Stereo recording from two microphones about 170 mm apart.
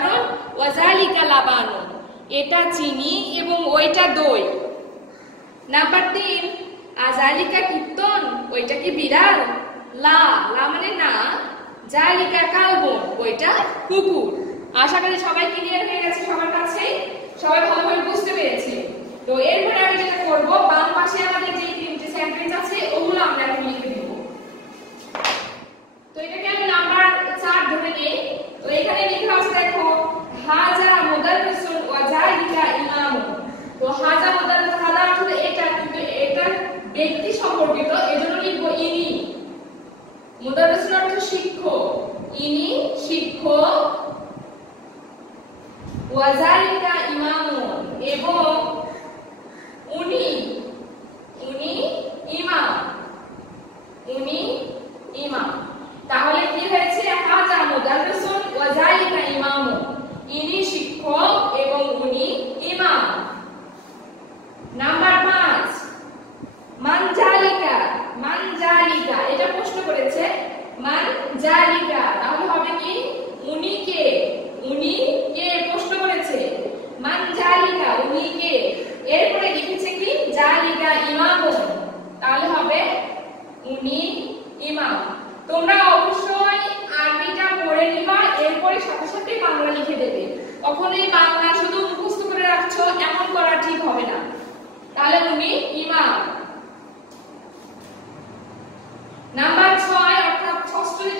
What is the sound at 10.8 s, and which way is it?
A woman's voice, 50° right (ahead or behind).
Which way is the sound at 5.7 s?
55° right (ahead or behind).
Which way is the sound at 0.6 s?
45° right (ahead or behind).